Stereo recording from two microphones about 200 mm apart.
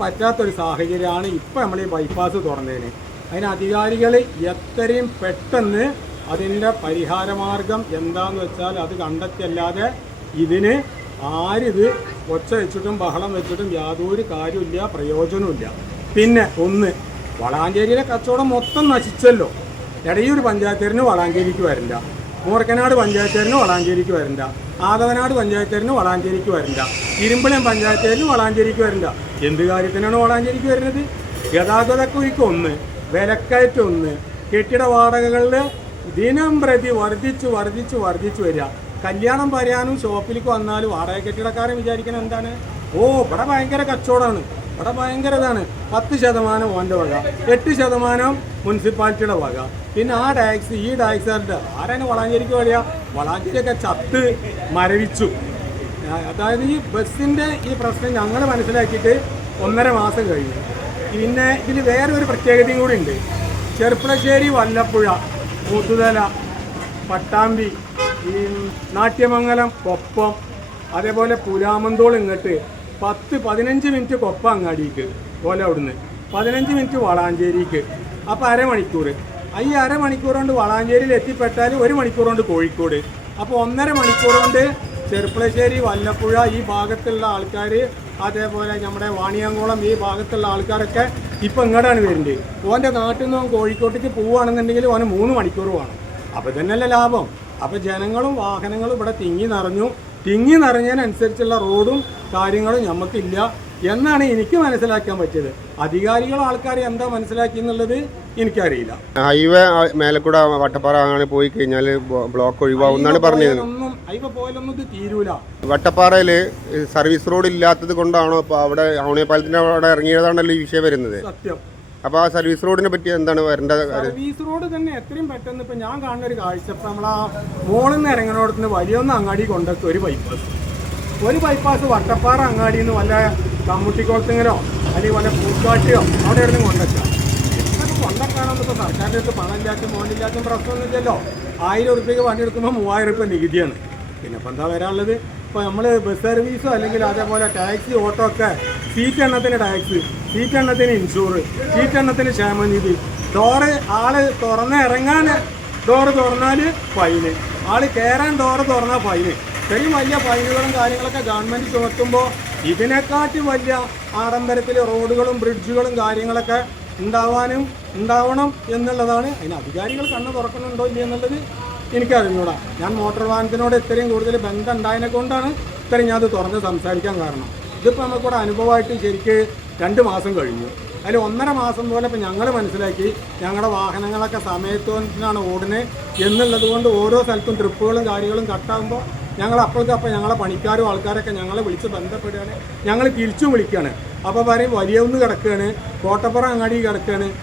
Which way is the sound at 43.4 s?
5° right (ahead or behind).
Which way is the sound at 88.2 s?
5° right (ahead or behind).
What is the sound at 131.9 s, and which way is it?
Speech, 10° right (ahead or behind).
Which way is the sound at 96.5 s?
Centre (ahead or behind).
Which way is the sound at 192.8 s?
5° right (ahead or behind).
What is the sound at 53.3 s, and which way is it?
Speech, centre (ahead or behind).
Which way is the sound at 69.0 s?
5° right (ahead or behind).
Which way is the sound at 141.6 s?
Centre (ahead or behind).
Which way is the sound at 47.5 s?
5° right (ahead or behind).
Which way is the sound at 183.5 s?
5° right (ahead or behind).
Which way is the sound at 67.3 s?
5° right (ahead or behind).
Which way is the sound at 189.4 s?
5° right (ahead or behind).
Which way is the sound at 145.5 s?
5° right (ahead or behind).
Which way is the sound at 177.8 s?
5° right (ahead or behind).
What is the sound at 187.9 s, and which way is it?
Speech, 5° right (ahead or behind).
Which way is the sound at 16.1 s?
5° right (ahead or behind).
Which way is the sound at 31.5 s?
Centre (ahead or behind).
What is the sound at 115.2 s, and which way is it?
Speech, centre (ahead or behind).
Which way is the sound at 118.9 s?
Centre (ahead or behind).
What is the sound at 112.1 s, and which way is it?
Speech, 10° right (ahead or behind).